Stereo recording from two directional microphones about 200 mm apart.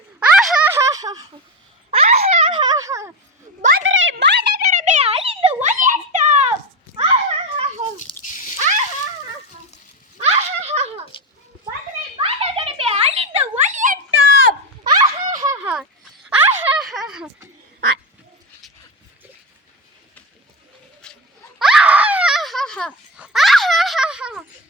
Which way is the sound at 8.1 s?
25° left (ahead or behind).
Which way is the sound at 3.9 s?
65° right (ahead or behind).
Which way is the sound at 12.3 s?
30° right (ahead or behind).